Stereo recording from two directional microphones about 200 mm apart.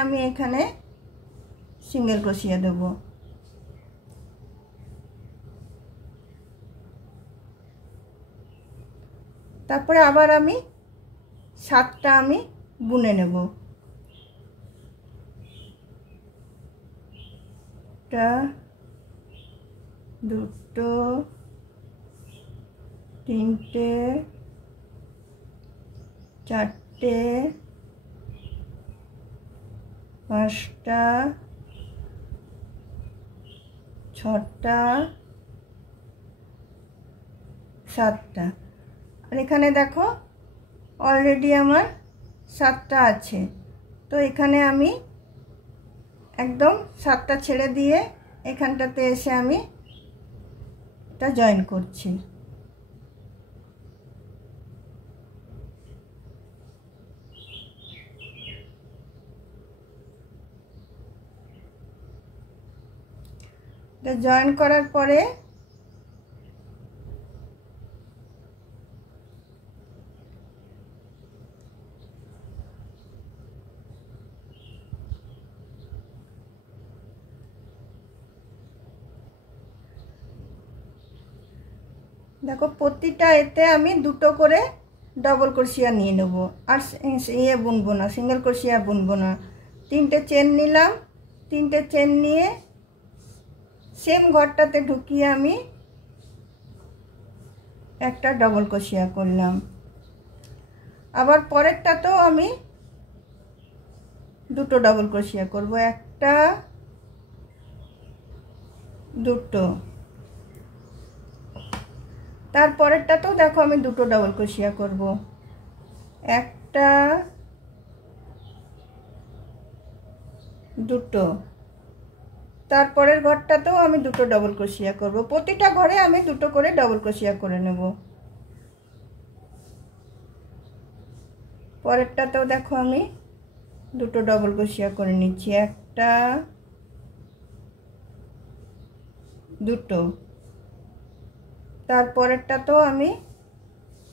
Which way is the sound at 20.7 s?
30° right (ahead or behind).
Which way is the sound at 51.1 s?
30° right (ahead or behind).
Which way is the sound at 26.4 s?
30° right (ahead or behind).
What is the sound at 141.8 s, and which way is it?
Speech, 30° right (ahead or behind).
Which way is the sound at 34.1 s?
30° right (ahead or behind).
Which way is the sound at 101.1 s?
30° right (ahead or behind).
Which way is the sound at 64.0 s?
30° right (ahead or behind).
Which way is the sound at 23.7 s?
30° right (ahead or behind).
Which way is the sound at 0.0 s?
30° right (ahead or behind).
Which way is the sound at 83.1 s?
30° right (ahead or behind).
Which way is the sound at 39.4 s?
30° right (ahead or behind).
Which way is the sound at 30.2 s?
30° right (ahead or behind).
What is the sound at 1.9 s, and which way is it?
A woman's voice, 30° right (ahead or behind).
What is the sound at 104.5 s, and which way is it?
Speech, 30° right (ahead or behind).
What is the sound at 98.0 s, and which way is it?
A woman's voice, 30° right (ahead or behind).